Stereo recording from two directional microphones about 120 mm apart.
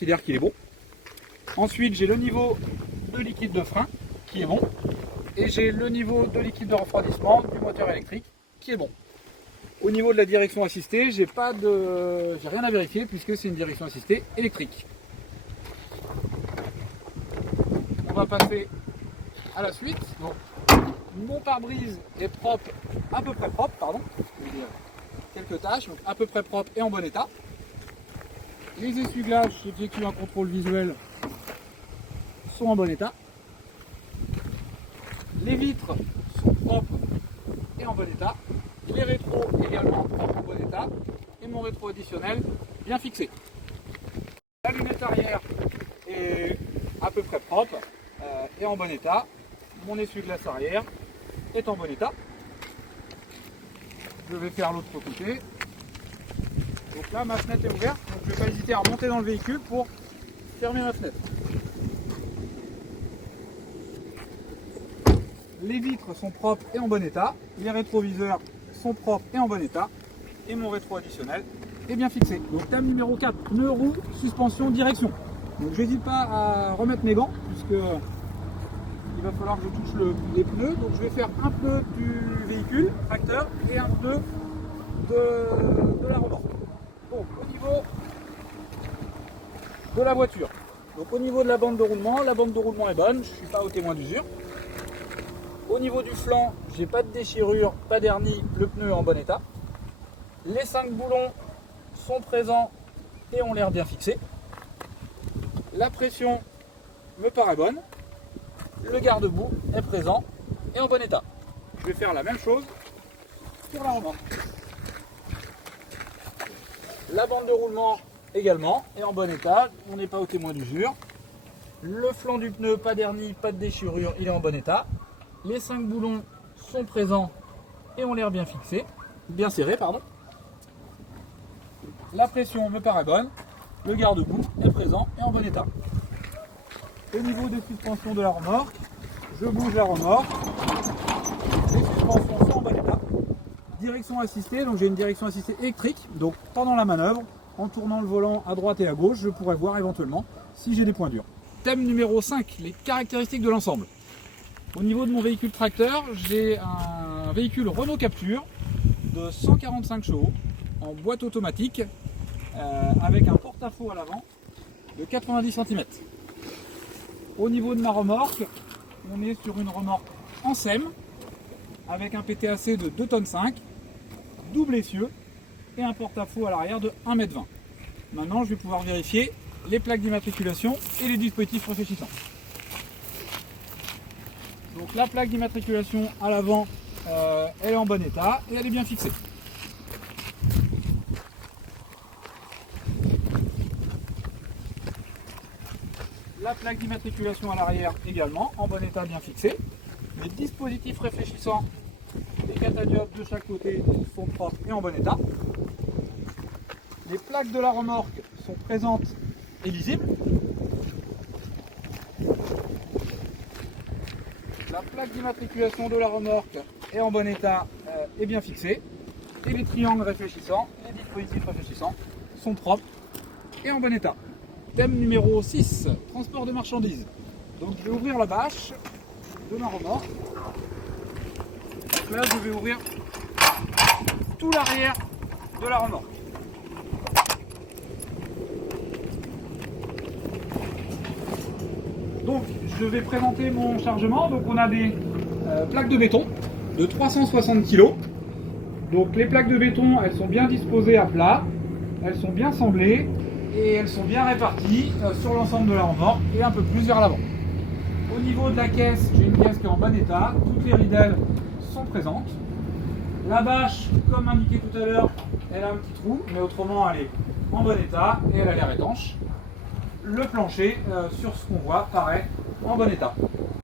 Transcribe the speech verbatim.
considère qu'il est bon. Ensuite, j'ai le niveau de liquide de frein qui est bon. Et j'ai le niveau de liquide de refroidissement du moteur électrique qui est bon. Au niveau de la direction assistée, j'ai pas de, j'ai rien à vérifier puisque c'est une direction assistée électrique. On va passer à la suite. Donc, mon pare-brise est propre, à peu près propre, pardon. Je vais dire quelques taches, donc à peu près propre et en bon état. Les essuie-glaces, j'effectue un contrôle visuel, sont en bon état. Les vitres sont propres et en bon état. Les rétros également propres en bon état. Et mon rétro additionnel bien fixé. La lunette arrière est à peu près propre euh, et en bon état. Mon essuie-glace arrière est en bon état. Je vais faire l'autre côté. Donc là, ma fenêtre est ouverte. Donc je ne vais pas hésiter à remonter dans le véhicule pour fermer ma fenêtre. Les vitres sont propres et en bon état. Les rétroviseurs sont propres et en bon état. Et mon rétro additionnel est bien fixé. Donc thème numéro quatre, pneus, roues, suspension, direction. Donc je n'hésite pas à remettre mes gants puisque il va falloir que je touche le, les pneus. Donc je vais faire un pneu du véhicule, tracteur, et un pneu de, de la remorque. Donc au niveau de la voiture. Donc au niveau de la bande de roulement, la bande de roulement est bonne, je ne suis pas au témoin d'usure. Au niveau du flanc, j'ai pas de déchirure, pas d'hernie, le pneu est en bon état. Les cinq boulons sont présents et ont l'air bien fixés. La pression me paraît bonne. Le garde-boue est présent et en bon état. Je vais faire la même chose pour la remorque. La bande de roulement également est en bon état, on n'est pas au témoin d'usure. Le flanc du pneu, pas d'hernie, pas de déchirure, il est en bon état. Les cinq boulons sont présents et ont l'air bien fixés, bien serrés, pardon. La pression me paraît bonne, le garde-boue est présent et en bon état. Au niveau des suspensions de la remorque, je bouge la remorque, les suspensions sont en bon état. Direction assistée, donc j'ai une direction assistée électrique, donc pendant la manœuvre, en tournant le volant à droite et à gauche, je pourrais voir éventuellement si j'ai des points durs. Thème numéro cinq, les caractéristiques de l'ensemble. Au niveau de mon véhicule tracteur, j'ai un véhicule Renault Captur de cent quarante-cinq chevaux en boîte automatique euh, avec un porte-à-faux à l'avant de quatre-vingt-dix centimètres. Au niveau de ma remorque, on est sur une remorque en S E M avec un P T A C de deux tonnes cinq, double essieu et un porte-à-faux à l'arrière de un mètre vingt. Maintenant, je vais pouvoir vérifier les plaques d'immatriculation et les dispositifs réfléchissants. Donc la plaque d'immatriculation à l'avant, euh, elle est en bon état et elle est bien fixée. La plaque d'immatriculation à l'arrière également, en bon état, bien fixée. Les dispositifs réfléchissants, les catadiopes de chaque côté sont propres et en bon état. Les plaques de la remorque sont présentes et visibles. La plaque d'immatriculation de la remorque est en bon état euh, et bien fixée. Et les triangles réfléchissants, les dispositifs réfléchissants sont propres et en bon état. Thème numéro six, transport de marchandises. Donc je vais ouvrir la bâche de ma remorque. Donc là je vais ouvrir tout l'arrière de la remorque. Donc je vais présenter mon chargement. Donc on a des euh, plaques de béton de trois cent soixante kilos. Donc les plaques de béton, elles sont bien disposées à plat, elles sont bien semblées et elles sont bien réparties euh, sur l'ensemble de la remorque et un peu plus vers l'avant. Au niveau de la caisse, j'ai une caisse qui est en bon état, toutes les ridelles sont présentes. La bâche, comme indiqué tout à l'heure, elle a un petit trou, mais autrement elle est en bon état et elle a l'air étanche. Le plancher, euh, sur ce qu'on voit, paraît en bon état.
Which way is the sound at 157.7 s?
20° left (ahead or behind).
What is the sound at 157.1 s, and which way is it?
Speech, 45° left (ahead or behind).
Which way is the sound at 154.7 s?
35° left (ahead or behind).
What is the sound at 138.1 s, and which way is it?
Speech, 20° left (ahead or behind).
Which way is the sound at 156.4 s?
35° left (ahead or behind).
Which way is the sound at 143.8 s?
25° left (ahead or behind).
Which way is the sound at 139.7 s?
25° left (ahead or behind).